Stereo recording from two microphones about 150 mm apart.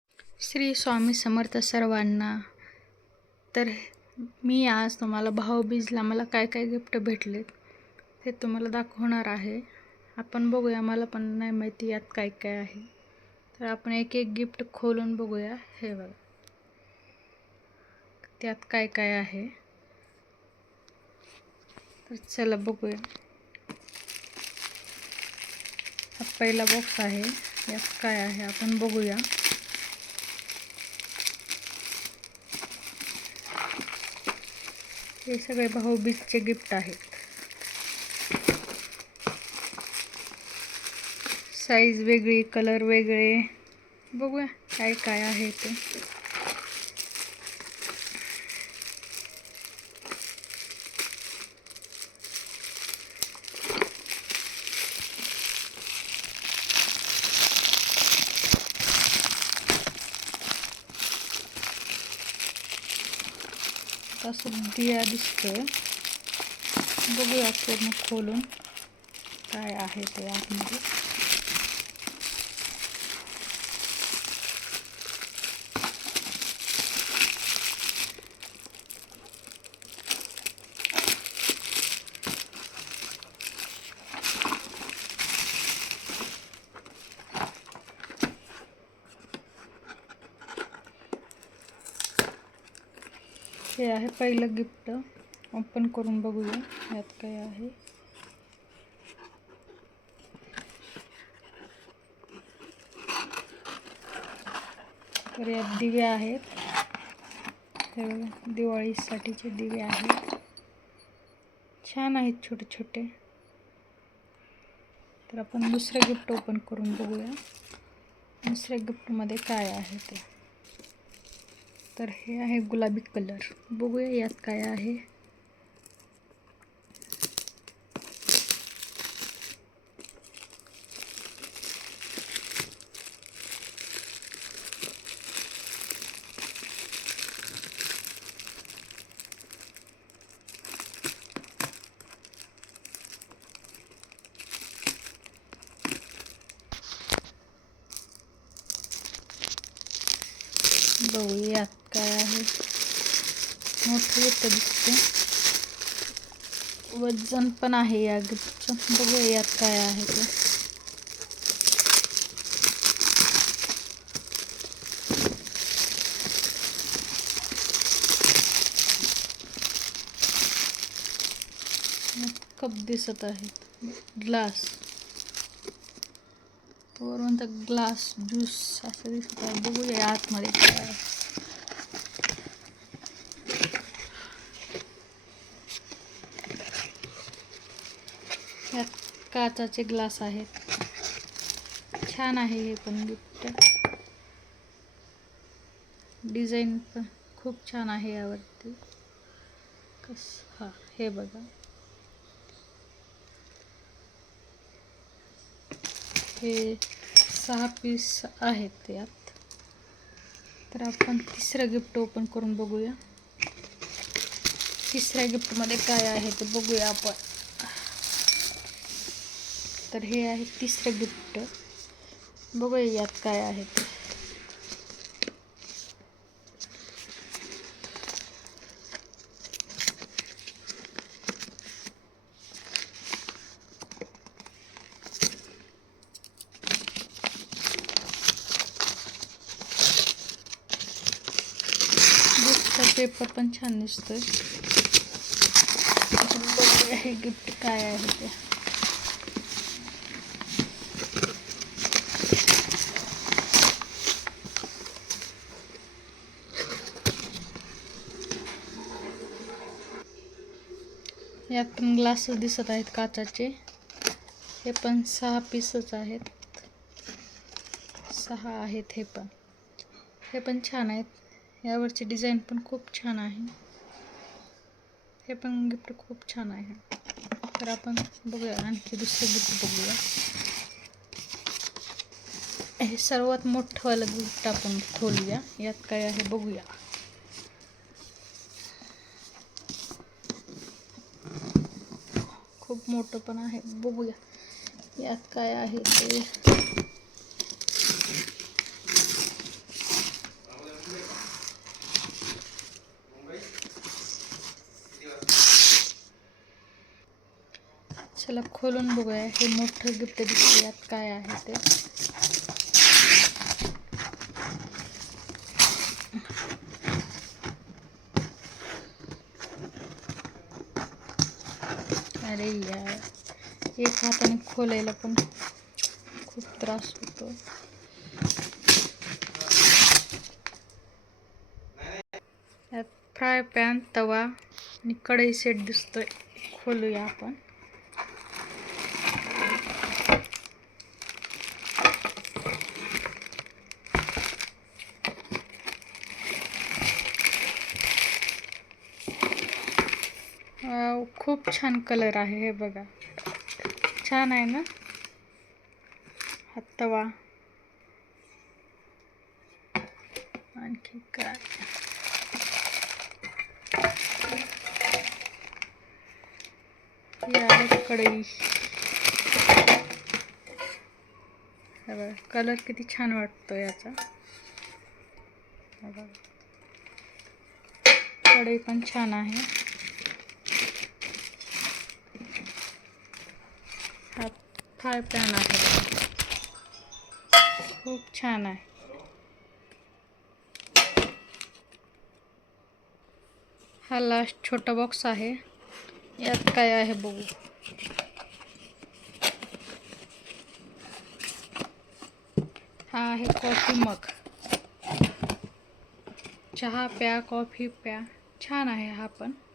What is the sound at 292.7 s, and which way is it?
Speech, 5° left (ahead or behind).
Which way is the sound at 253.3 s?
35° right (ahead or behind).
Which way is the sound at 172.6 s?
Centre (ahead or behind).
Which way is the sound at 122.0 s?
5° left (ahead or behind).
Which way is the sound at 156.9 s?
5° left (ahead or behind).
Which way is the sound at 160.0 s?
20° left (ahead or behind).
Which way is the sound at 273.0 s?
5° left (ahead or behind).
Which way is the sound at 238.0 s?
30° left (ahead or behind).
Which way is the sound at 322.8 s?
25° left (ahead or behind).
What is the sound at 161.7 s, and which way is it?
Crumpling, 10° left (ahead or behind).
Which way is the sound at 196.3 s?
5° left (ahead or behind).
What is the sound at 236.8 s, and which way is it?
Crumpling, 50° left (ahead or behind).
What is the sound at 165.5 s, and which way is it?
Crumpling, 25° left (ahead or behind).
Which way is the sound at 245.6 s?
15° left (ahead or behind).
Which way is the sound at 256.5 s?
20° left (ahead or behind).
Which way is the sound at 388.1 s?
Centre (ahead or behind).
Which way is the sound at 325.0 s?
10° left (ahead or behind).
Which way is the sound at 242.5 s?
40° left (ahead or behind).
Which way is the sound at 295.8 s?
40° left (ahead or behind).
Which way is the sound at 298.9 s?
45° left (ahead or behind).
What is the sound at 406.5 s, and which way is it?
Speech, 5° left (ahead or behind).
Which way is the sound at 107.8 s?
5° left (ahead or behind).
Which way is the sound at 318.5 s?
10° left (ahead or behind).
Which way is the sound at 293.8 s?
25° left (ahead or behind).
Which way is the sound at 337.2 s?
5° left (ahead or behind).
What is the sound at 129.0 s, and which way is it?
Crumpling, 30° right (ahead or behind).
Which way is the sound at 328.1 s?
15° right (ahead or behind).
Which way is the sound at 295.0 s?
35° left (ahead or behind).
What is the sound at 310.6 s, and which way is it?
Speech, 20° left (ahead or behind).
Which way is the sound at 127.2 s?
25° right (ahead or behind).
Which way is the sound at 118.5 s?
5° left (ahead or behind).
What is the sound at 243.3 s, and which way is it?
Speech, 5° left (ahead or behind).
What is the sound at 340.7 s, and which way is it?
Crushing, 35° right (ahead or behind).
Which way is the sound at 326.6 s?
5° left (ahead or behind).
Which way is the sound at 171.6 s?
30° left (ahead or behind).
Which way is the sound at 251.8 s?
10° right (ahead or behind).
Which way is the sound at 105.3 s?
10° left (ahead or behind).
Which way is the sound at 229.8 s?
5° left (ahead or behind).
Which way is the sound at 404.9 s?
10° right (ahead or behind).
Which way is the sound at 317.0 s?
5° left (ahead or behind).